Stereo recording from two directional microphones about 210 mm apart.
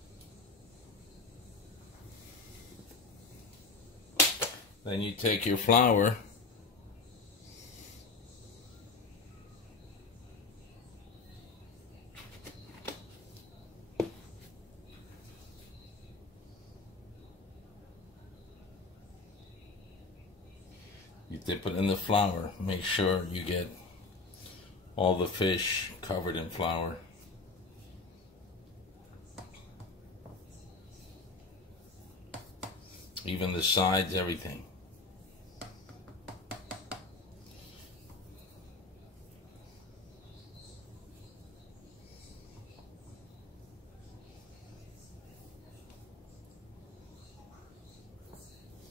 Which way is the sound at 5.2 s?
40° left (ahead or behind).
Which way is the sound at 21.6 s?
25° left (ahead or behind).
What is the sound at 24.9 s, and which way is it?
Speech, 25° left (ahead or behind).